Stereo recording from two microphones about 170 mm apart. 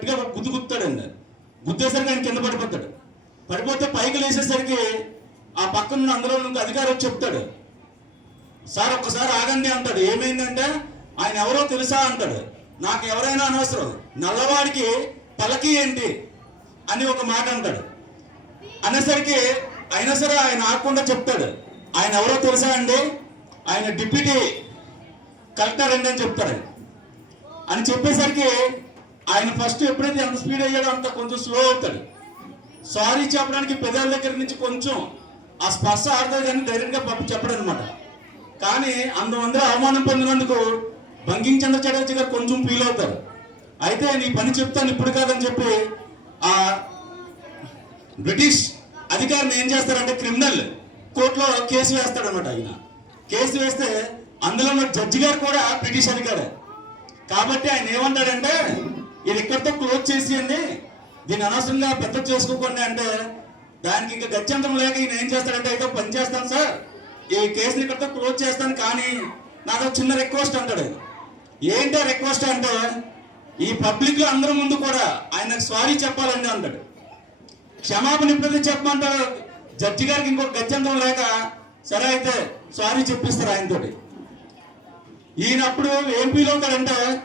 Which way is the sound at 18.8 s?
50° right (ahead or behind).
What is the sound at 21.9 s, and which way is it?
A man's voice, 50° right (ahead or behind).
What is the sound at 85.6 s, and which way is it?
A man's voice, 45° right (ahead or behind).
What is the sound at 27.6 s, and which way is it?
A man's voice, 45° right (ahead or behind).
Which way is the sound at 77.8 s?
45° right (ahead or behind).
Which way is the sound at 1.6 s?
45° right (ahead or behind).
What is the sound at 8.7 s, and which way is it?
A man's voice, 45° right (ahead or behind).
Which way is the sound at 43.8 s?
45° right (ahead or behind).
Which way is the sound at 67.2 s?
45° right (ahead or behind).